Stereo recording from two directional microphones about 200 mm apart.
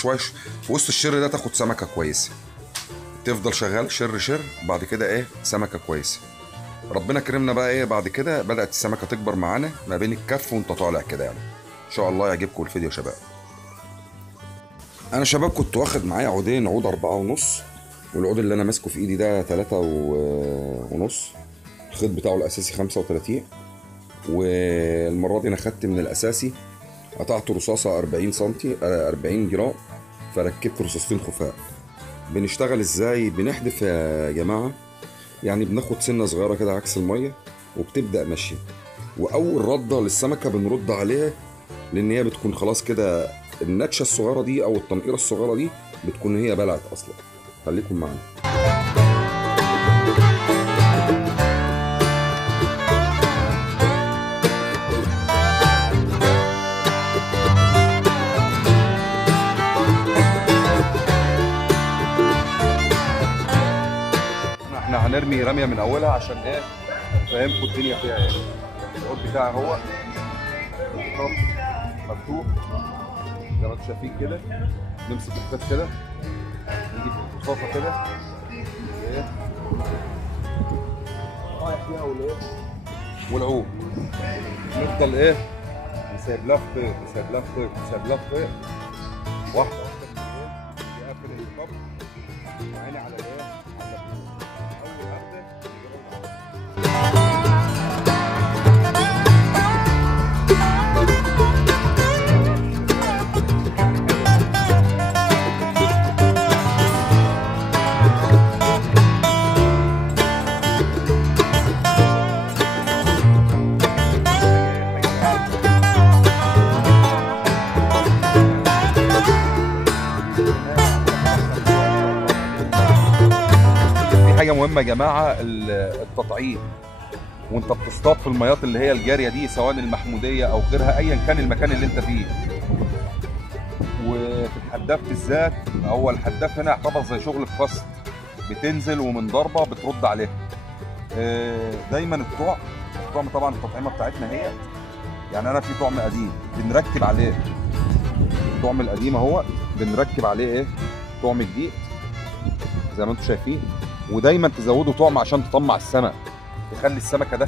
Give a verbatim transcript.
شويه في وسط الشر ده تاخد سمكه كويسه، تفضل شغال شر شر، بعد كده ايه سمكه كويسه. ربنا كرمنا بقى ايه بعد كده بدات السمكه تكبر معانا ما بين الكف وانت طالع كده يعني. ان شاء الله يعجبكم الفيديو يا شباب. انا شباب كنت واخد معايا عودين، عود أربعة ونص، والعود اللي انا ماسكه في ايدي ده تلاتة ونص، الخيط بتاعه الاساسي خمسة وتلاتين، والمره دي انا خدت من الاساسي قطعت رصاصه أربعين سنتي أربعين جرام، فركبت رصاصتين خفاء. بنشتغل ازاي؟ بنحدف يا جماعه، يعني بناخد سنه صغيره كده عكس الميه وبتبدا ماشيه، واول رده للسمكه بنرد عليها لان هي بتكون خلاص كده النتشه الصغيره دي او التنقيره الصغيره دي بتكون هي بلعت اصلا. خليكم معانا. احنا هنرمي رميه من اولها عشان ايه فاهمكم الدنيا فيها ايه. العود بتاعي هو الخط مفتوح زي ما انتم شايفين كده، نمسك الخيط كده نجيب الرصاصه كده ايه رايح فيها والايه والعود، نفضل ايه نسيب لها خيط نسيب لها خيط نسيب لها خيط واحده واحده من ايه يقفل الكب وعيني على الايه على اول واحده. حاجه مهمه يا جماعه التطعيم وانت بتصطاد في الميات اللي هي الجاريه دي، سواء المحموديه او غيرها ايا كان المكان اللي انت فيه. وفي الحداف بالذات، هو الحداف هنا يعتبر زي شغل القصد، بتنزل ومن ضربه بترد عليها. دايما الطعم الطعم طبعا التطعيمه بتاعتنا هي يعني انا في طعم قديم بنركب عليه الطعم القديم اهو، بنركب عليه ايه طعم جديد زي ما انتم شايفين. ودايما تزودوا طعم عشان تطمع السمك، تخلي السمكه داخله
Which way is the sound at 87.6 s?
55° left (ahead or behind).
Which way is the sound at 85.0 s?
60° left (ahead or behind).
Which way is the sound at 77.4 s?
Centre (ahead or behind).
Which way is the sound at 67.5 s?
Centre (ahead or behind).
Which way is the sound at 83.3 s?
30° left (ahead or behind).